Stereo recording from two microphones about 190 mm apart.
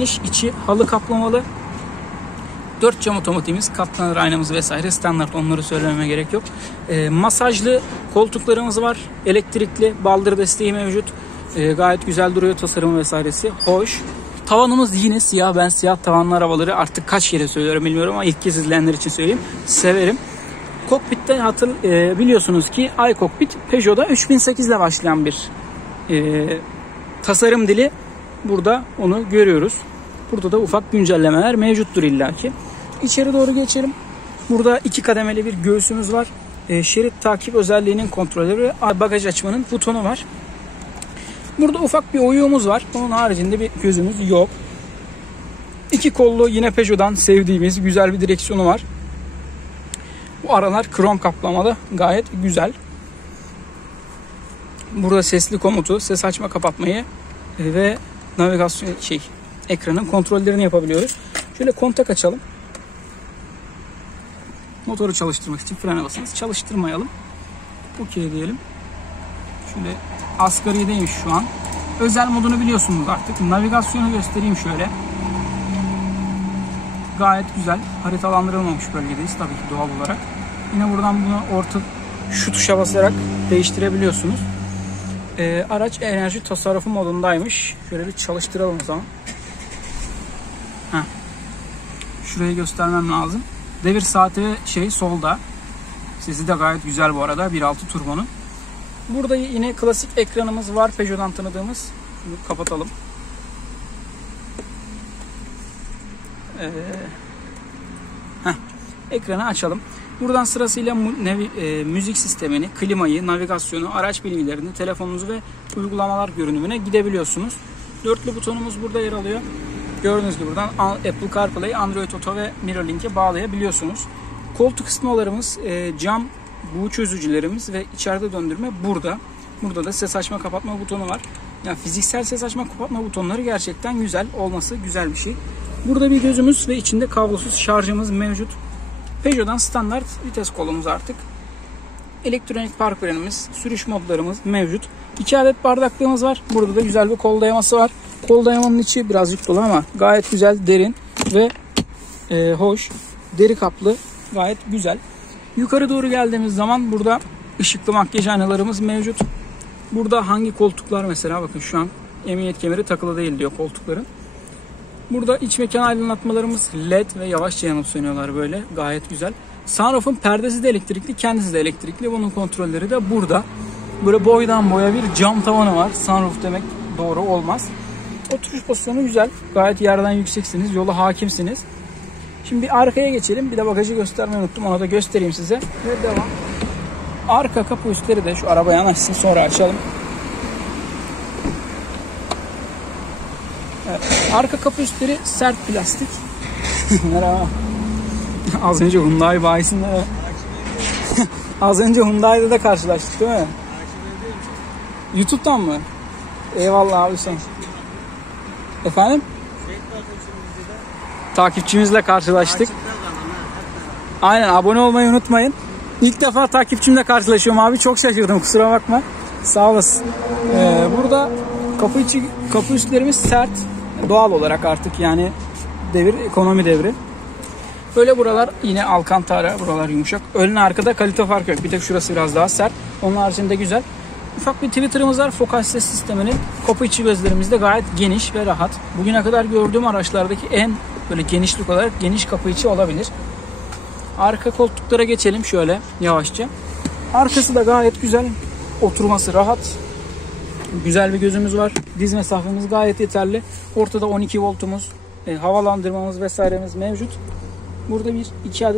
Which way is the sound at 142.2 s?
5° right (ahead or behind).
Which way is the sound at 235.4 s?
Centre (ahead or behind).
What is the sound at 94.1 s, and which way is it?
Speech, centre (ahead or behind).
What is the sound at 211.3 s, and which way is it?
Speech, centre (ahead or behind).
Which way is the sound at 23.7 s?
10° right (ahead or behind).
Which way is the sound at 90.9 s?
5° right (ahead or behind).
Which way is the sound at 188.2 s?
10° right (ahead or behind).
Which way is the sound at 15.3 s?
20° left (ahead or behind).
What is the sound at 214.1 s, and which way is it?
Speech, centre (ahead or behind).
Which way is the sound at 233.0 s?
10° left (ahead or behind).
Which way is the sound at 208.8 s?
25° right (ahead or behind).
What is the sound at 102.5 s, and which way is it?
Speech, centre (ahead or behind).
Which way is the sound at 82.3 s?
Centre (ahead or behind).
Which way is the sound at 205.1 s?
25° right (ahead or behind).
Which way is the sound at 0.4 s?
Centre (ahead or behind).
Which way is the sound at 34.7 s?
Centre (ahead or behind).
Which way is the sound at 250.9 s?
Centre (ahead or behind).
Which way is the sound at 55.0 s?
Centre (ahead or behind).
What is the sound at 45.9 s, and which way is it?
Speech, centre (ahead or behind).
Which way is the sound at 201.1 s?
20° right (ahead or behind).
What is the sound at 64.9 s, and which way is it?
Speech, 20° right (ahead or behind).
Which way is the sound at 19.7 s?
Centre (ahead or behind).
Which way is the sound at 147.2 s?
25° right (ahead or behind).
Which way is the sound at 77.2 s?
Centre (ahead or behind).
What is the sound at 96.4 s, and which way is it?
Speech, 5° right (ahead or behind).